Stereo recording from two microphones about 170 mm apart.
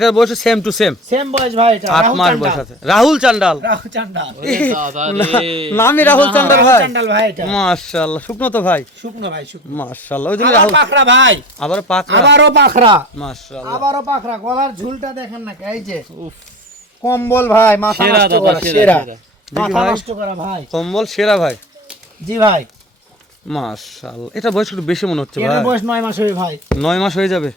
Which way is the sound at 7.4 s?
5° left (ahead or behind).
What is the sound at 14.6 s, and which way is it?
Speech, 45° right (ahead or behind).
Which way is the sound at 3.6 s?
90° right.